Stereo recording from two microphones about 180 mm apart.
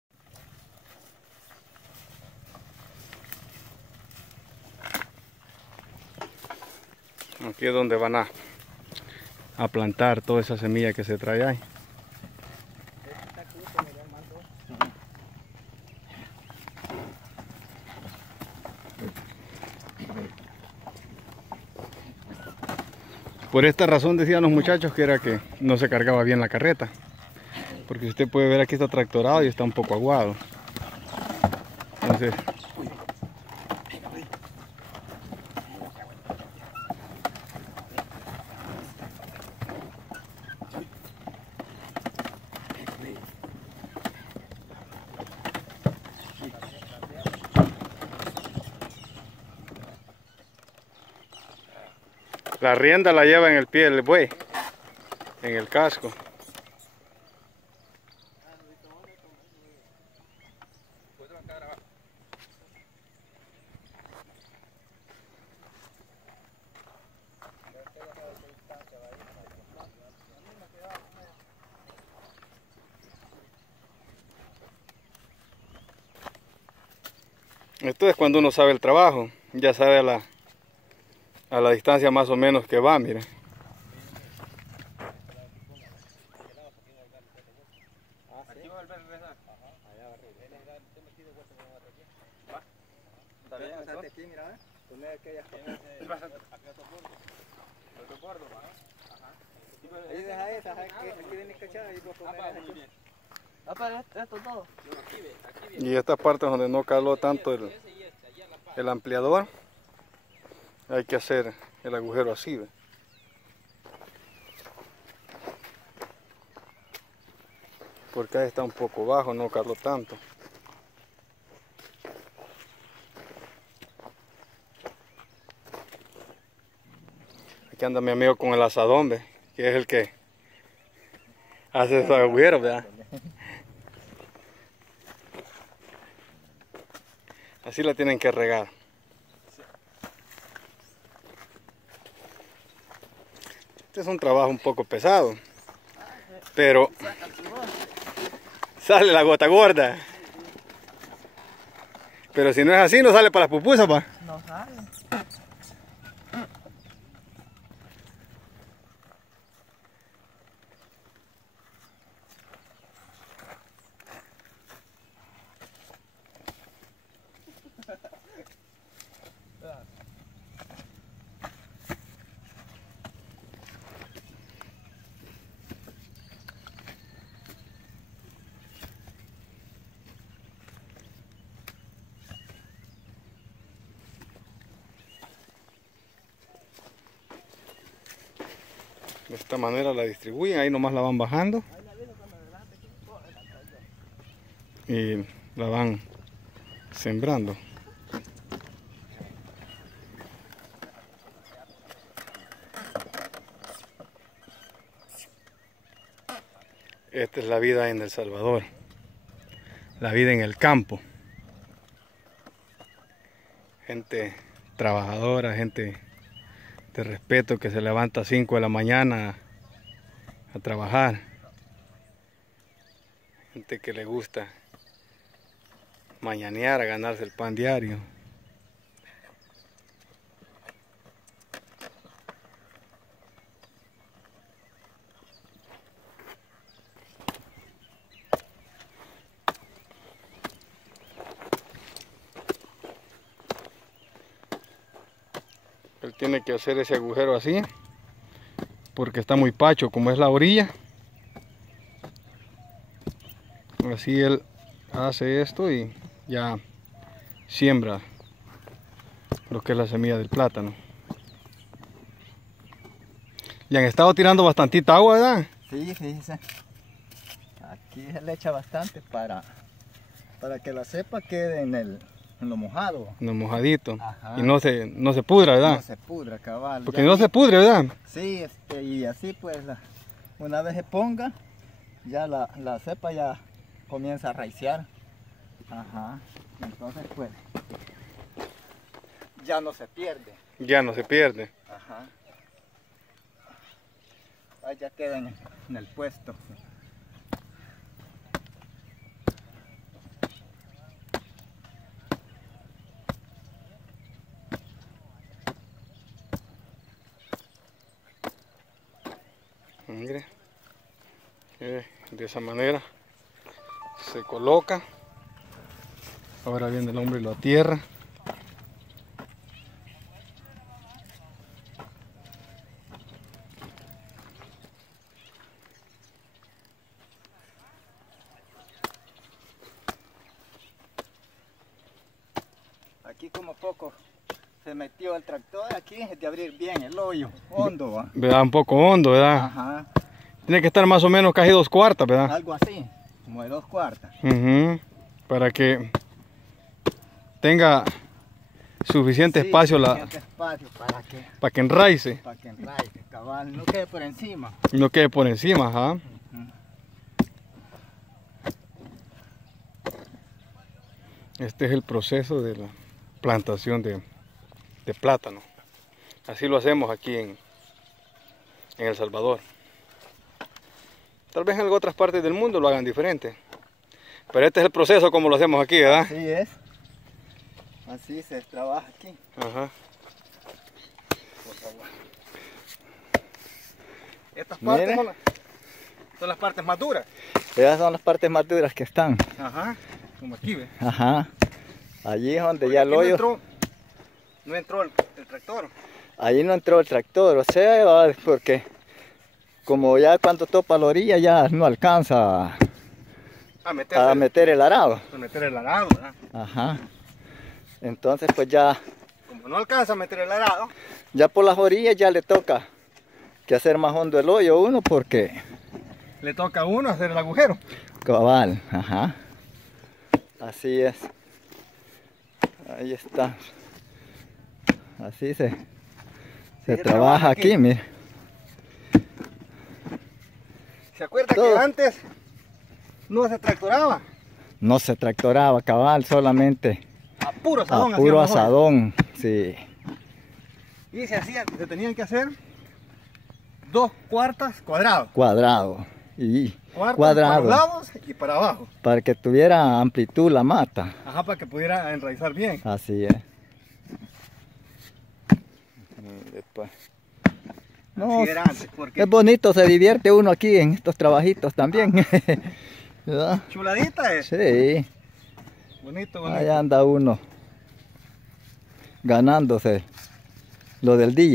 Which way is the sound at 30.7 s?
20° left (ahead or behind).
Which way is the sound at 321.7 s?
5° right (ahead or behind).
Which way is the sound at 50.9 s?
15° right (ahead or behind).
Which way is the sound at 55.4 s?
10° right (ahead or behind).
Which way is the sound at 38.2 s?
15° right (ahead or behind).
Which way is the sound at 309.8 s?
5° right (ahead or behind).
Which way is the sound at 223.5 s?
5° right (ahead or behind).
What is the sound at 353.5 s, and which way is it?
Speech, 5° left (ahead or behind).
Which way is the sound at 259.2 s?
5° left (ahead or behind).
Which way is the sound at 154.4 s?
Centre (ahead or behind).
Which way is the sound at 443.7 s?
5° left (ahead or behind).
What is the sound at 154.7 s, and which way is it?
Mouse, 10° left (ahead or behind).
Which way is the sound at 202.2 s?
10° right (ahead or behind).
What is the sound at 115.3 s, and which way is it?
Walk, 5° right (ahead or behind).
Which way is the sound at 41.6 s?
5° left (ahead or behind).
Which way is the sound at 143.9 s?
5° right (ahead or behind).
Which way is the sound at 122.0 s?
5° right (ahead or behind).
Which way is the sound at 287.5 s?
20° left (ahead or behind).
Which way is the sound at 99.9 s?
40° left (ahead or behind).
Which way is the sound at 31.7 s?
15° left (ahead or behind).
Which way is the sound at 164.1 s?
5° right (ahead or behind).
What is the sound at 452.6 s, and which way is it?
Speech, centre (ahead or behind).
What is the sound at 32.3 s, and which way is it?
Speech, 5° left (ahead or behind).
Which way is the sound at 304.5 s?
5° left (ahead or behind).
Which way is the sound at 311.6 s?
10° right (ahead or behind).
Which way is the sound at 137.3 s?
5° right (ahead or behind).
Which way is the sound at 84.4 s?
25° left (ahead or behind).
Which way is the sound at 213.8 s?
5° right (ahead or behind).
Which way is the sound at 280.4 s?
Centre (ahead or behind).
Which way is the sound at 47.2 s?
5° left (ahead or behind).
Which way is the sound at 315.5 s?
5° left (ahead or behind).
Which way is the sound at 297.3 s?
10° left (ahead or behind).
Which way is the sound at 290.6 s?
5° right (ahead or behind).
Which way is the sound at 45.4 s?
5° left (ahead or behind).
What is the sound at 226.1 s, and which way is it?
Speech, centre (ahead or behind).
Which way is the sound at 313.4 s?
5° right (ahead or behind).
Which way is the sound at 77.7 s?
5° right (ahead or behind).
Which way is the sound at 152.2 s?
5° right (ahead or behind).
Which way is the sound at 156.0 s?
20° left (ahead or behind).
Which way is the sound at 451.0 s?
20° left (ahead or behind).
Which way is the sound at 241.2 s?
10° right (ahead or behind).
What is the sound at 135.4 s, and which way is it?
Walk, 20° left (ahead or behind).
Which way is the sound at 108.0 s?
40° right (ahead or behind).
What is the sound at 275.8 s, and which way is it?
Speech, 15° left (ahead or behind).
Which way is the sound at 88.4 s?
30° left (ahead or behind).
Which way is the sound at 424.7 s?
Centre (ahead or behind).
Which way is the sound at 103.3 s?
20° right (ahead or behind).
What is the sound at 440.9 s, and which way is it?
Speech, centre (ahead or behind).